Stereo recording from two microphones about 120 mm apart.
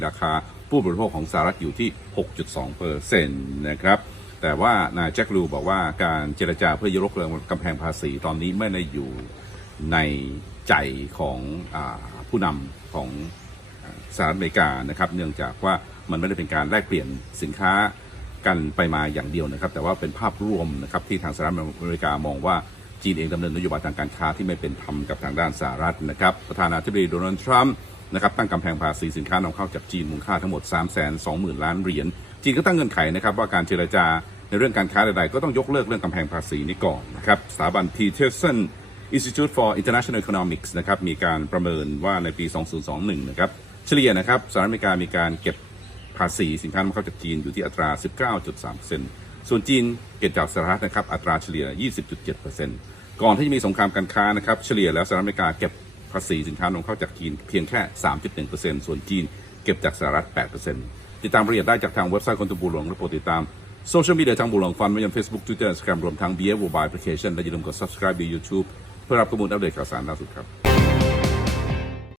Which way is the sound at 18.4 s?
25° left (ahead or behind).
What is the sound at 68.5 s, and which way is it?
Speech, 45° left (ahead or behind).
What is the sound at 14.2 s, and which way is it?
Speech, 20° left (ahead or behind).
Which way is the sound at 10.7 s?
20° left (ahead or behind).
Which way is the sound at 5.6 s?
15° left (ahead or behind).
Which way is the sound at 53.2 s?
15° left (ahead or behind).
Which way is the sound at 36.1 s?
20° left (ahead or behind).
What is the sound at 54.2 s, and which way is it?
A man's voice, 15° left (ahead or behind).